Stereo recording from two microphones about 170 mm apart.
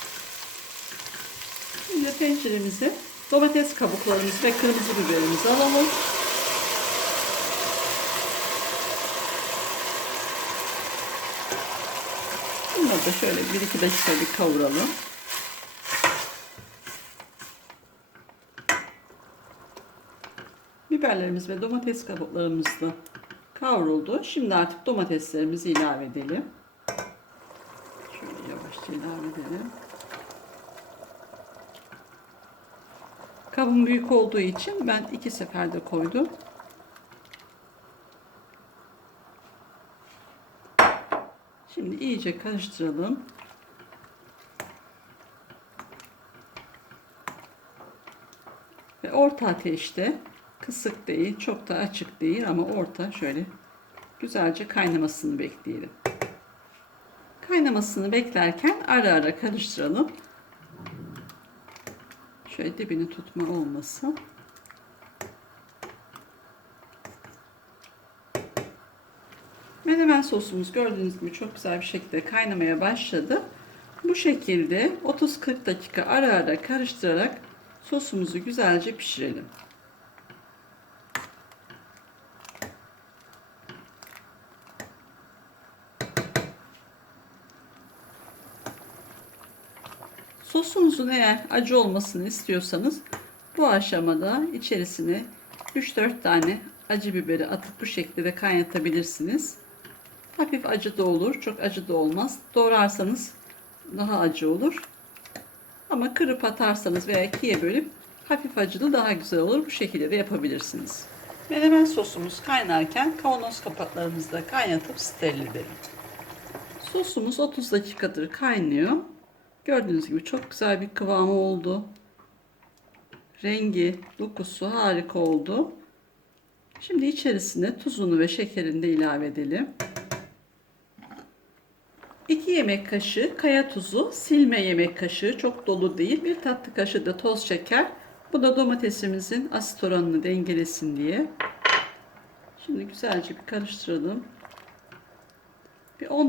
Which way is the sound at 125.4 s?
60° left (ahead or behind).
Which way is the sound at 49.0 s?
55° left (ahead or behind).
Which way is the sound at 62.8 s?
55° left (ahead or behind).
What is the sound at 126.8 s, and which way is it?
Speech, 60° left (ahead or behind).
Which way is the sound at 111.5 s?
Centre (ahead or behind).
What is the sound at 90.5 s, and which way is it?
Speech, 55° left (ahead or behind).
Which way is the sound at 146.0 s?
60° left (ahead or behind).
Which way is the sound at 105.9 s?
55° left (ahead or behind).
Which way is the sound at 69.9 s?
60° left (ahead or behind).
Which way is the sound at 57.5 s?
60° left (ahead or behind).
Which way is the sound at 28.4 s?
50° left (ahead or behind).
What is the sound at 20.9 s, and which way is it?
Speech, 45° left (ahead or behind).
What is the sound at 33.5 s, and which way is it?
Speech, 55° left (ahead or behind).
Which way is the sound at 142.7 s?
55° left (ahead or behind).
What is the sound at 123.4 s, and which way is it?
Speech, 60° left (ahead or behind).